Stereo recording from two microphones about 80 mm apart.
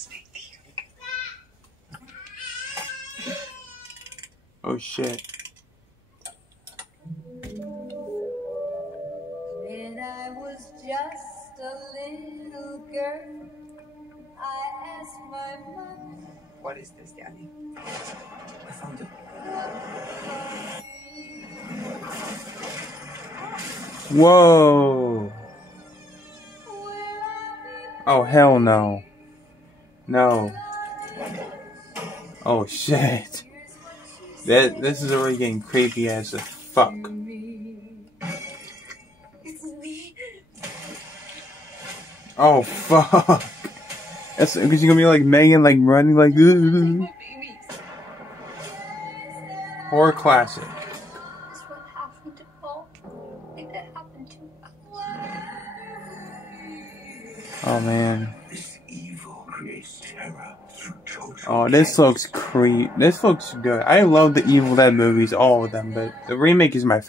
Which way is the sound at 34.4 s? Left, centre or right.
Left.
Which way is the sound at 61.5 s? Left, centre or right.
Left.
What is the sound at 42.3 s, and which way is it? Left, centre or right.
Speech, left.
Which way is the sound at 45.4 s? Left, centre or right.
Left.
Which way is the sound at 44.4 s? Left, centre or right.
Left.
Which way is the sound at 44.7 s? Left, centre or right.
Left.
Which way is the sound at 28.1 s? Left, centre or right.
Left.